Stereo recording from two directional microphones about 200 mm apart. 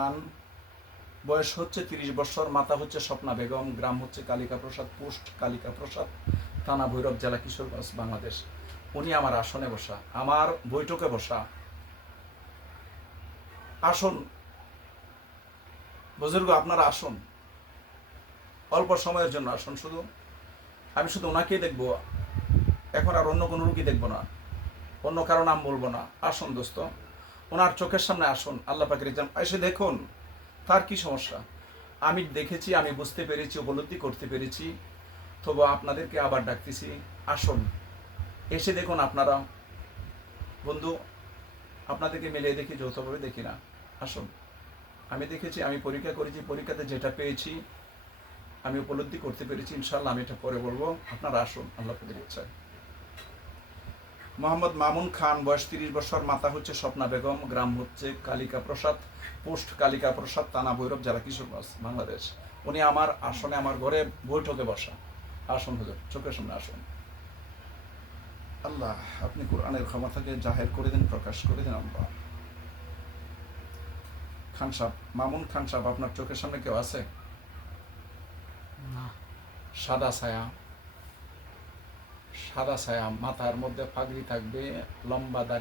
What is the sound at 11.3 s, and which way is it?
Speech, 20° right (ahead or behind).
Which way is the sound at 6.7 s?
15° right (ahead or behind).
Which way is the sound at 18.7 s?
15° right (ahead or behind).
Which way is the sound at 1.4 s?
20° right (ahead or behind).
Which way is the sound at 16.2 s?
15° right (ahead or behind).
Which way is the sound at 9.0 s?
15° right (ahead or behind).